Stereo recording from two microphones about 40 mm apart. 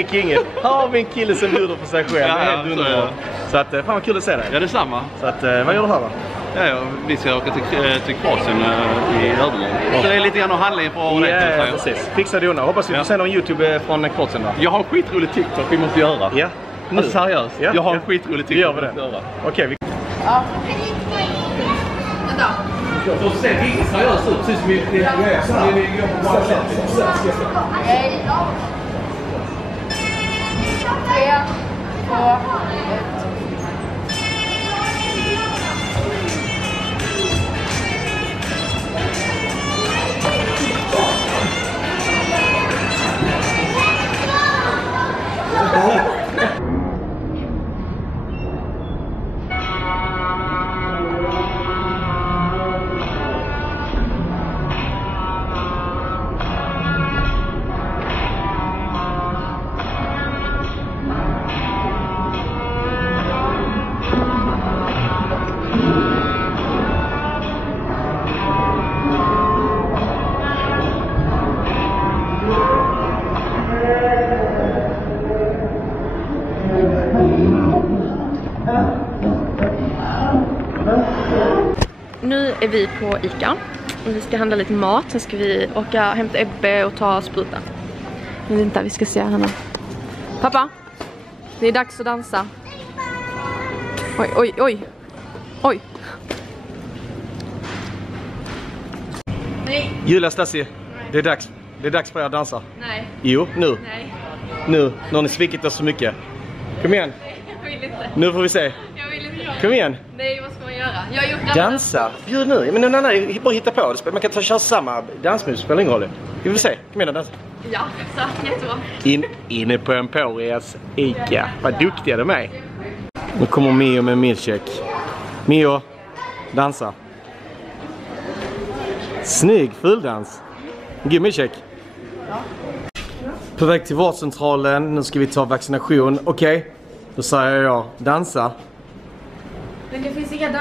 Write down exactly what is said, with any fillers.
Inget. Har vi en kille som bjuder på sig själv. Ja, ja, så, ja. Så att, fan vad kul att se dig. Ja, det är samma. Så att, vad gör du här då? Ja, ja, vi ska åka till, till Kroatien i övergång. Så det är lite grann att handla inför att rätta. Ja, precis. Fixa det undan. Hoppas vi får ja. se någon YouTube från Kroatien då. Jag har en skitrolig TikTok vi måste göra. Ja. Nu. Alltså, seriöst. Ja. Jag har en skitrolig TikTok. Vi gör vi det. Okej. Okay, vi... Ja. Vänta. Då ser det inte seriöst ut. Precis som vi gör så här. Vi gör på bara sätt. Tre, två, ett. Nu är vi på Ica och vi ska handla lite mat. Sen ska vi åka hämta Ebbe och ta spruta. Men vänta, vi ska se henne. Pappa, det är dags att dansa. Oj, oj, oj. Oj. Nej. Julia Stassi, det är dags. Det är dags för er att dansa. Nej. Jo, nu. Nej. Nu, nu har ni svikit oss så mycket. Kom igen. Nej, jag vill inte. Nu får vi se. Jag vill inte göra. Kom igen. Nej, vad ska man göra? Jag har gjort dansa. Bjud nu. Men någon annan bara hitta på det. Man kan ta köra samma dansmus, spelar ingen roll. Vi vill se. Kom igen, dansa. Ja, så jättebra. In, inne på Emporias Ica. Vad duktiga de är. Nu kommer Mio med milkshake. Mio, dansa. Snygg fulldans. God milkshake. Ja. På väg till vårdcentralen. Nu ska vi ta vaccination. Okej. Okay. Då säger jag dansa. Men det finns inga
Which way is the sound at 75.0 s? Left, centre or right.
Right.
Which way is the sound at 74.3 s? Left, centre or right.
Right.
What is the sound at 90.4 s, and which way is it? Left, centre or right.
Speech, centre.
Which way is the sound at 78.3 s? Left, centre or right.
Left.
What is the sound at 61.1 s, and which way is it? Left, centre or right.
Music, left.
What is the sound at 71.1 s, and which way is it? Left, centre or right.
Music, left.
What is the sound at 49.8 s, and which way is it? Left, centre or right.
Music, left.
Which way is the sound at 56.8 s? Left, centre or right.
Left.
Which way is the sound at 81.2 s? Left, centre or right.
Left.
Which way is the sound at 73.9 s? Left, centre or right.
Right.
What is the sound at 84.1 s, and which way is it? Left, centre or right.
Speech, centre.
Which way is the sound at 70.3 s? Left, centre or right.
Left.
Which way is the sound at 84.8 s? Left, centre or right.
Centre.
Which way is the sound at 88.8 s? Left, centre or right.
Right.